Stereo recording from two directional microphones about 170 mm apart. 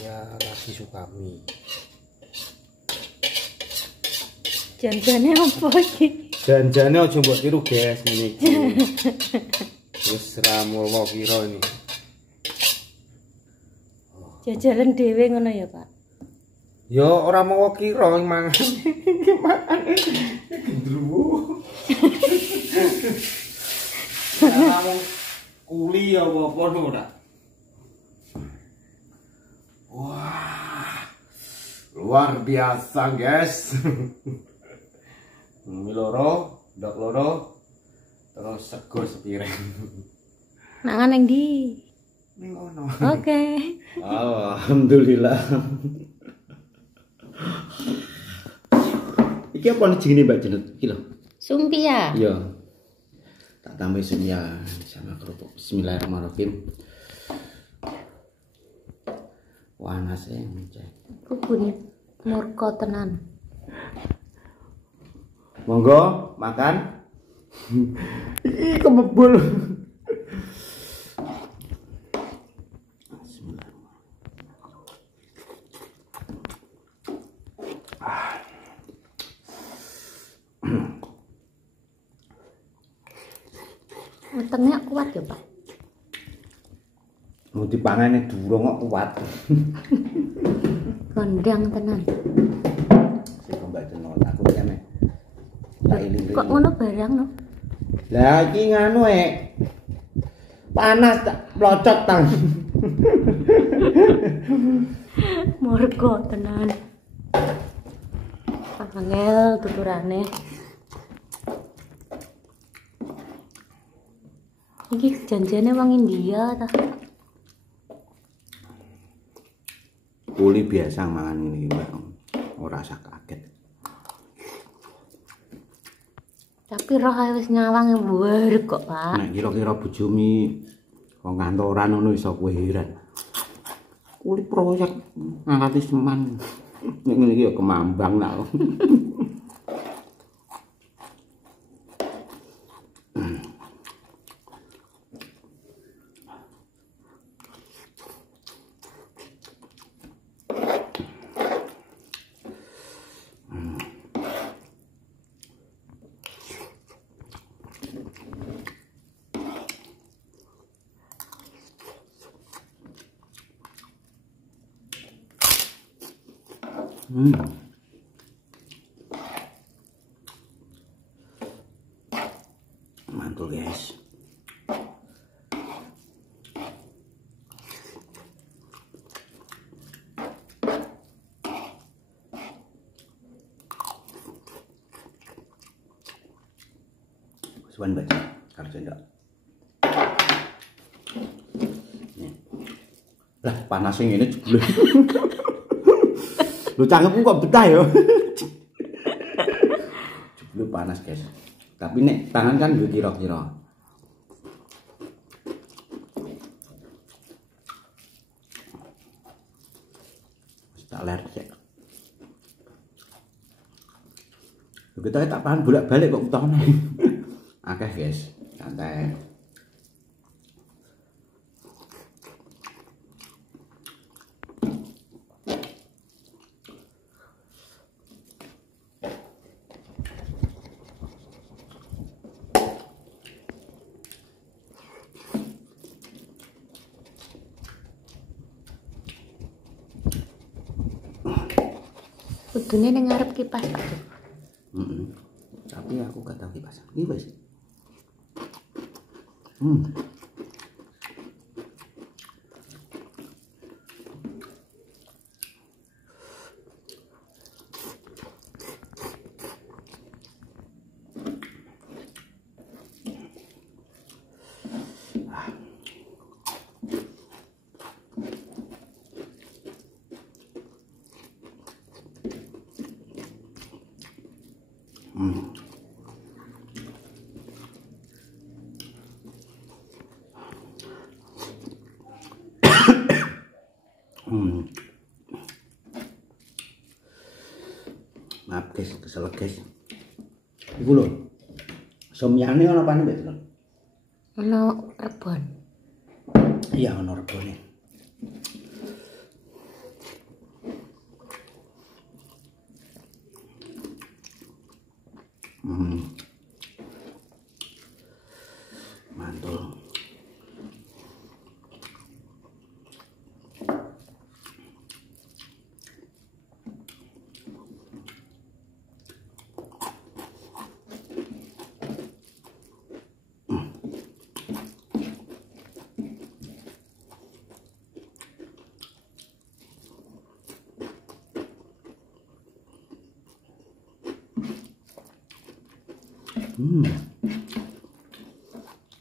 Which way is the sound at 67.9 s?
20° right (ahead or behind).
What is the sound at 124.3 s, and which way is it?
Biting, 15° right (ahead or behind).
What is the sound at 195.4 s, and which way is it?
Cough, 20° right (ahead or behind).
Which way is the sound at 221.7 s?
15° right (ahead or behind).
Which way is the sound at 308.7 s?
10° right (ahead or behind).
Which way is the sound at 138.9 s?
15° right (ahead or behind).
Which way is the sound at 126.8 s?
Centre (ahead or behind).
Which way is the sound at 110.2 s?
20° right (ahead or behind).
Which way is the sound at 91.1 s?
10° right (ahead or behind).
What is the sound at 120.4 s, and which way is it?
Speech, 10° right (ahead or behind).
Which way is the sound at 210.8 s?
10° right (ahead or behind).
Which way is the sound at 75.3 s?
10° right (ahead or behind).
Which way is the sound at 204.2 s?
20° right (ahead or behind).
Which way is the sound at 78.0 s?
10° right (ahead or behind).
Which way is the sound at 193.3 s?
15° right (ahead or behind).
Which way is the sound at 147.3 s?
20° right (ahead or behind).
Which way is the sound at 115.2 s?
Centre (ahead or behind).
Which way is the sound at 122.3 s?
10° right (ahead or behind).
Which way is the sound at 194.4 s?
Centre (ahead or behind).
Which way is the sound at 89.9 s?
10° left (ahead or behind).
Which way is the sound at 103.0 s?
Centre (ahead or behind).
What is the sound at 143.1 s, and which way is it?
Dog, 15° right (ahead or behind).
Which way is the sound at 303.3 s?
10° right (ahead or behind).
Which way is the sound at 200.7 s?
10° right (ahead or behind).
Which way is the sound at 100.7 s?
5° right (ahead or behind).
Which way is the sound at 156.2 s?
15° right (ahead or behind).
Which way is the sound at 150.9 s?
20° right (ahead or behind).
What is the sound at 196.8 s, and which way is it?
Speech, 15° right (ahead or behind).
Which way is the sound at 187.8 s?
5° right (ahead or behind).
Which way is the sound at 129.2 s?
10° right (ahead or behind).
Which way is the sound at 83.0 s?
15° right (ahead or behind).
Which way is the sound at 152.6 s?
10° right (ahead or behind).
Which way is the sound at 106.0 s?
5° left (ahead or behind).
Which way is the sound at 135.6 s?
15° right (ahead or behind).